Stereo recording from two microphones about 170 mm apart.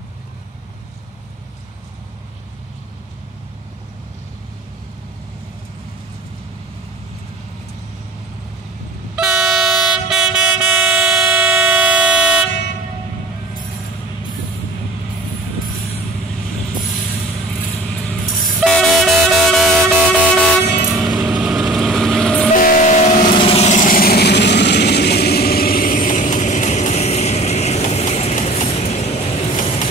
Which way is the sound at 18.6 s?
Centre (ahead or behind).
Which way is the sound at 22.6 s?
50° left (ahead or behind).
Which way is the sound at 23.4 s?
40° left (ahead or behind).